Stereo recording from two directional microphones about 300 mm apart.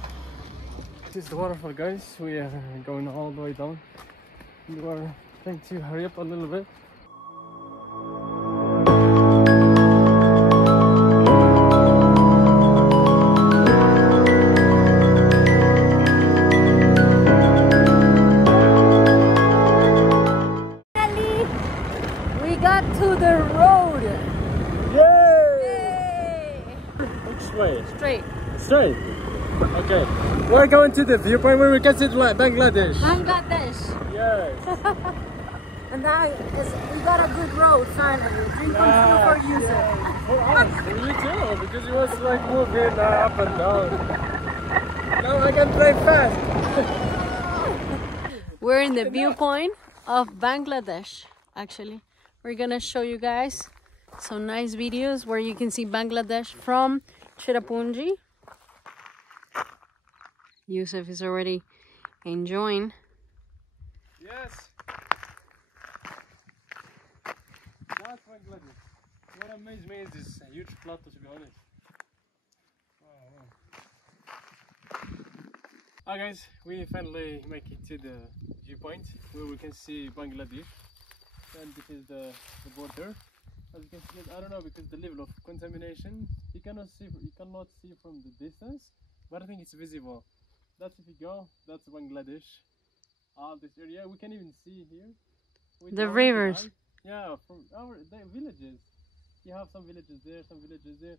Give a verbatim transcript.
This is the waterfall, guys. We are going all the way down. We are trying to hurry up a little bit. Finally, we got to the road. Yay! Yay! Which way? Straight. Straight. Okay, we're going to the viewpoint where we can see Bangladesh. Bangladesh. Yes. And now is, we got a good road finally. Drink yeah, for you, yeah. For us, for you too, because it was like moving uh, up and down. Now I can drive fast. We're in the viewpoint of Bangladesh. Actually, we're gonna show you guys some nice videos where you can see Bangladesh from Cherrapunji. Yusuf is already enjoying. Yes. That's Bangladesh. What amazed me is this huge plateau, to be honest. Wow, wow. Hi guys, we finally make it to the viewpoint where we can see Bangladesh. And this is the, the border. As you can see, I don't know, because the level of contamination, you cannot see, you cannot see from the distance, but I think it's visible. That's if you go, that's Bangladesh. All uh, this area, we can even see here. The rivers. Yeah, from our the villages. You have some villages there, some villages there.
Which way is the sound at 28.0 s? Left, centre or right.
Centre.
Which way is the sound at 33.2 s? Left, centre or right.
Centre.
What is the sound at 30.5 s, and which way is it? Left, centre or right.
Speech, centre.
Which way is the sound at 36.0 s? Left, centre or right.
Centre.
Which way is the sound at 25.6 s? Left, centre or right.
Centre.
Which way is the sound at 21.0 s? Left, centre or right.
Centre.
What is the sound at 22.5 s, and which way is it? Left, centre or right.
Speech, centre.